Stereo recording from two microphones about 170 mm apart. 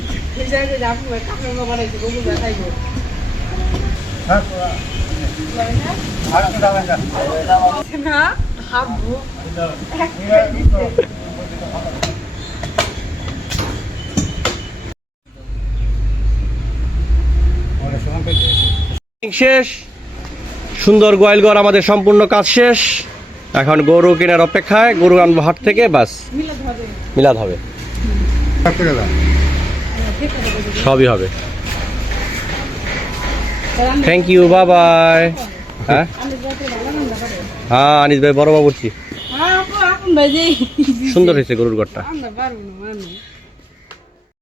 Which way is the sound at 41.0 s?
Centre (ahead or behind).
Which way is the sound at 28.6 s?
20° left (ahead or behind).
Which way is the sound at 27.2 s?
5° right (ahead or behind).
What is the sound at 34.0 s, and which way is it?
A man's voice, 5° right (ahead or behind).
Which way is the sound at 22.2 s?
5° right (ahead or behind).